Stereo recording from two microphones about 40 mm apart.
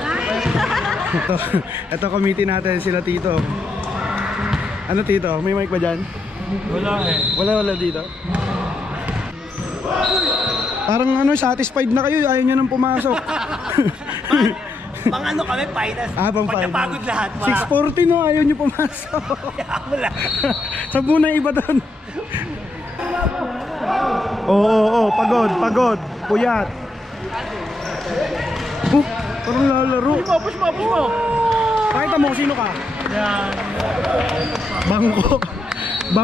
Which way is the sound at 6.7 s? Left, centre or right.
Centre.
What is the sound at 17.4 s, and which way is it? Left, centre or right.
Speech, right.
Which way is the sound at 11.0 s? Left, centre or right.
Right.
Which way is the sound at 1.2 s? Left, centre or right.
Right.